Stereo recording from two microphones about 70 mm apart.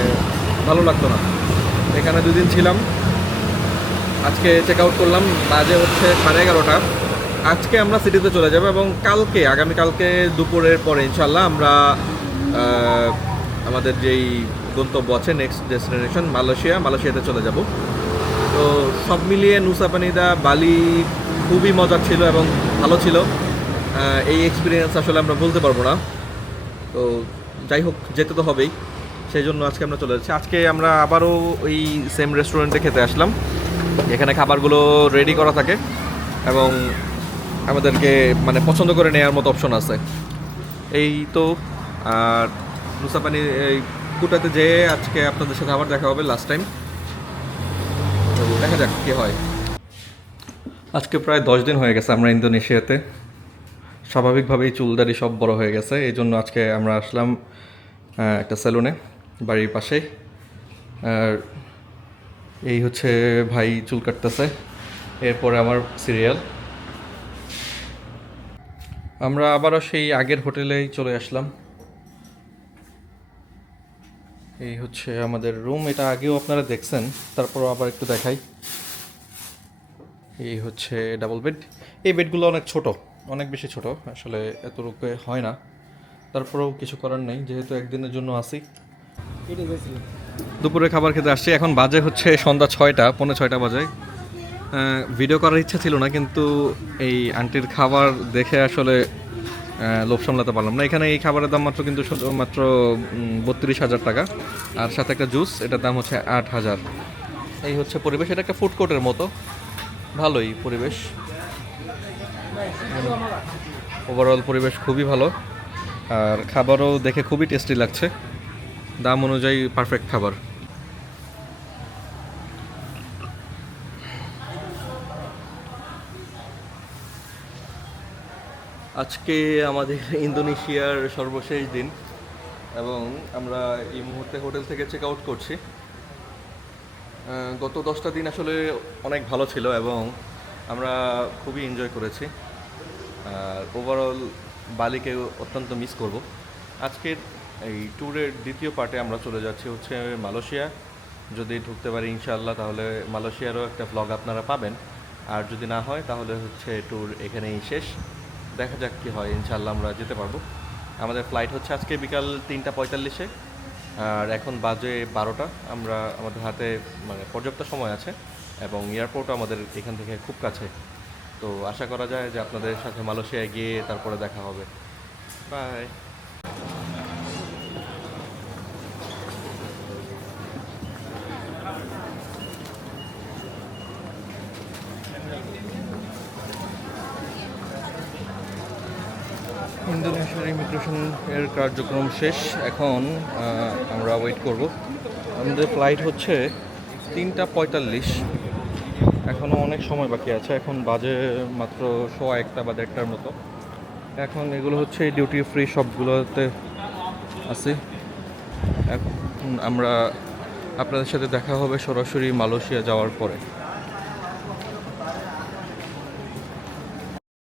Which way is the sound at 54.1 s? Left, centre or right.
Left.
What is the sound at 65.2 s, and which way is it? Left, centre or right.
Speech, centre.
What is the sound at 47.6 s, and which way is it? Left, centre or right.
Vehicle, right.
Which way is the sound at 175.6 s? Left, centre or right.
Centre.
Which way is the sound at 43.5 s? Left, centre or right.
Centre.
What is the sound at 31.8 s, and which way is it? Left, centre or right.
Speech, centre.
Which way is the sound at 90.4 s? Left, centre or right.
Centre.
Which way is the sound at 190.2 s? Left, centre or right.
Centre.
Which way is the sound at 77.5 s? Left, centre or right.
Centre.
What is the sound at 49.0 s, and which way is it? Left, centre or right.
Speech, centre.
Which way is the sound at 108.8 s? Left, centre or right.
Centre.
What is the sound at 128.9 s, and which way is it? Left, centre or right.
Speech, centre.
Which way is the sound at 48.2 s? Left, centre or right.
Centre.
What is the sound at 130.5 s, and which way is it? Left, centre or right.
Speech, centre.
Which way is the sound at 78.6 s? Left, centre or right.
Left.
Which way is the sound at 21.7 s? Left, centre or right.
Centre.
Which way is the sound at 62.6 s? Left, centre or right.
Centre.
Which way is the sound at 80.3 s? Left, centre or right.
Centre.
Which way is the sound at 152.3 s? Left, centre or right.
Centre.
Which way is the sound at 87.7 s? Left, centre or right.
Centre.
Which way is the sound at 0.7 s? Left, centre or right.
Centre.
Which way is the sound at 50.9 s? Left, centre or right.
Centre.